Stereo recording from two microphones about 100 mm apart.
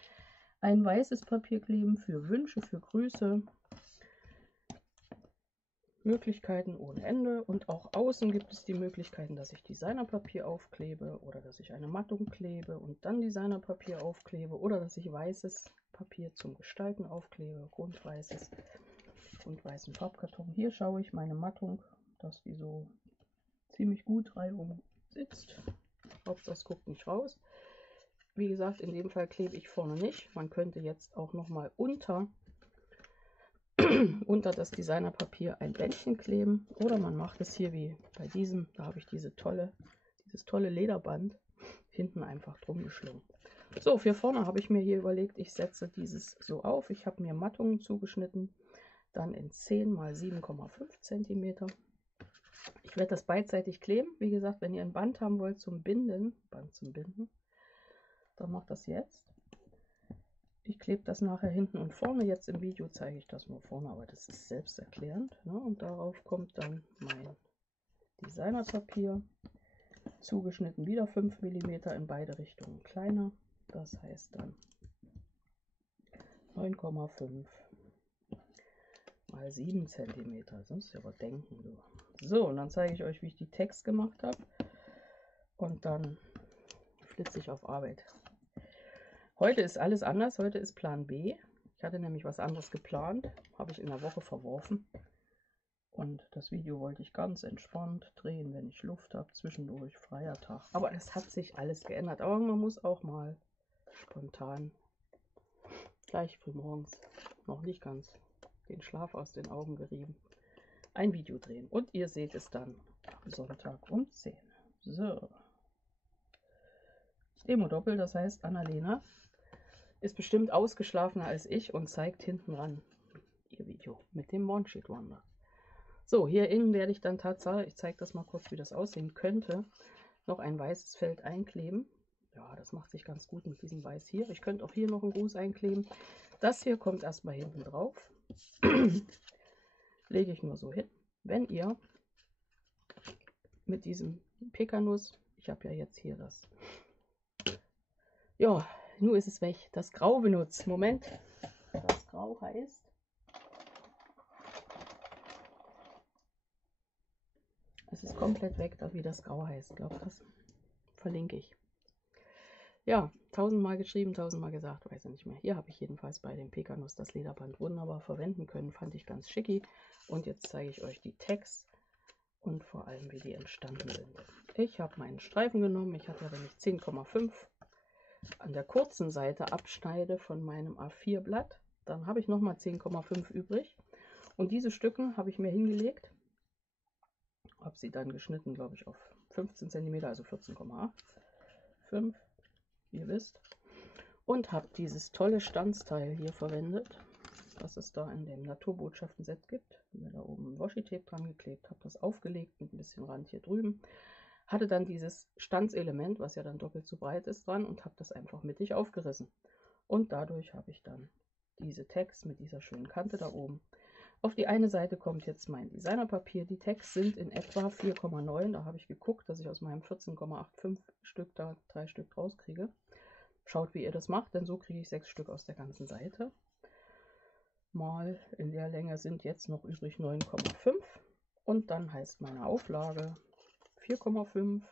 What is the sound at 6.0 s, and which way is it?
Speech, 15° right (ahead or behind).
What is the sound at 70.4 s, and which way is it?
Speech, 30° right (ahead or behind).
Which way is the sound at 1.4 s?
20° right (ahead or behind).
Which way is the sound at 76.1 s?
20° right (ahead or behind).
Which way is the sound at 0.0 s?
25° right (ahead or behind).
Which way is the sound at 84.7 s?
20° right (ahead or behind).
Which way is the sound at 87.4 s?
15° right (ahead or behind).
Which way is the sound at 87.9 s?
15° right (ahead or behind).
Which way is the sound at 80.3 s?
15° right (ahead or behind).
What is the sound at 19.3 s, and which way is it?
Speech, 20° right (ahead or behind).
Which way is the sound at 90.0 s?
15° right (ahead or behind).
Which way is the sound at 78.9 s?
10° right (ahead or behind).